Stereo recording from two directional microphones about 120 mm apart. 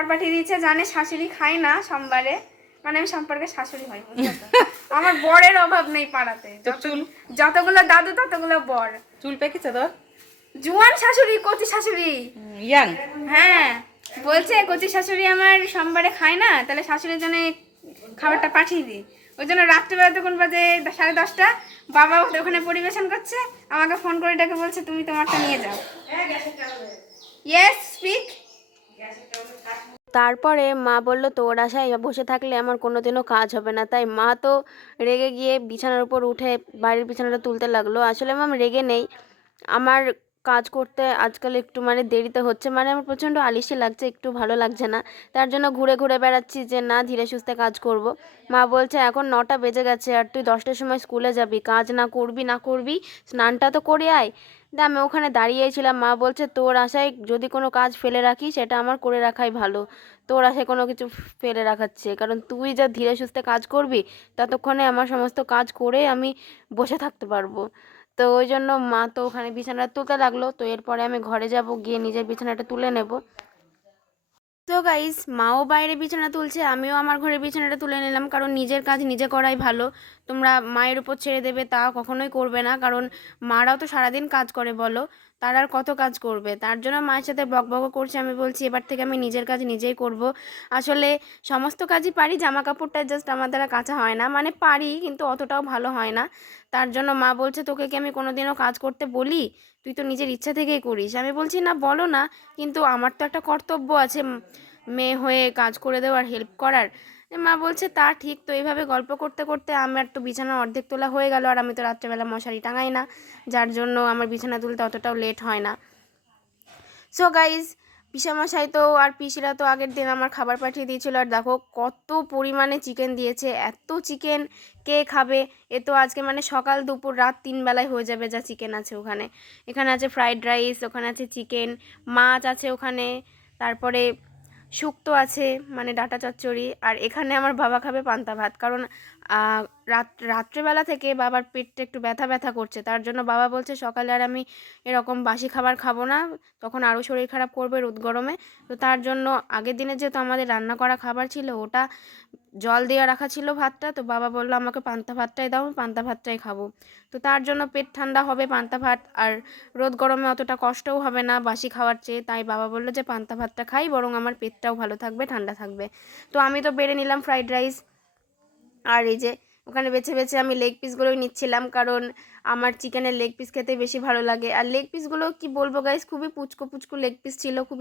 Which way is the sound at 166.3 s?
15° left (ahead or behind).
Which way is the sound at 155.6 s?
35° left (ahead or behind).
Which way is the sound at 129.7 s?
10° left (ahead or behind).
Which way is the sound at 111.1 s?
25° left (ahead or behind).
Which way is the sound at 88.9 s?
30° left (ahead or behind).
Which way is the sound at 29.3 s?
10° right (ahead or behind).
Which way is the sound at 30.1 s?
25° left (ahead or behind).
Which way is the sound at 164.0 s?
20° left (ahead or behind).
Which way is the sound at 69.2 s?
10° right (ahead or behind).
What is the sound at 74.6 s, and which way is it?
Speech, 30° left (ahead or behind).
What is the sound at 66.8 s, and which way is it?
A woman's voice, 20° left (ahead or behind).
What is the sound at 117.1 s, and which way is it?
A woman's voice, 25° left (ahead or behind).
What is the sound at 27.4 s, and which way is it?
A woman's voice, centre (ahead or behind).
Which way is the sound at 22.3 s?
10° right (ahead or behind).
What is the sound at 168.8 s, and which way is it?
A woman's voice, 20° left (ahead or behind).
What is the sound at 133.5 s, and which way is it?
A woman's voice, 15° left (ahead or behind).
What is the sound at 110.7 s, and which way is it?
Speech, 25° left (ahead or behind).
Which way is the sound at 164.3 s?
30° left (ahead or behind).